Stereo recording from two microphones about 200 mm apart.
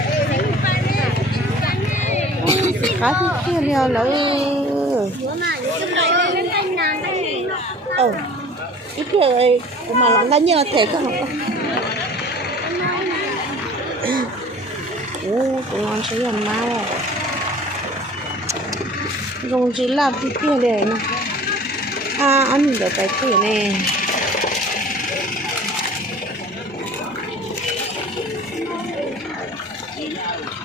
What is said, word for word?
Cá kia liều nữa. Ừ. Ít rồi mà lỏng ra như là thể cơ không? Ồ, cũng ngon chứ là mau. Dùng chỉ làm cái kia để nè. À, ăn được cái kia này.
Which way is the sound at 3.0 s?
5° right (ahead or behind).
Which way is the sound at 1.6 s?
35° left (ahead or behind).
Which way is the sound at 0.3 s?
45° left (ahead or behind).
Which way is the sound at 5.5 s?
60° right (ahead or behind).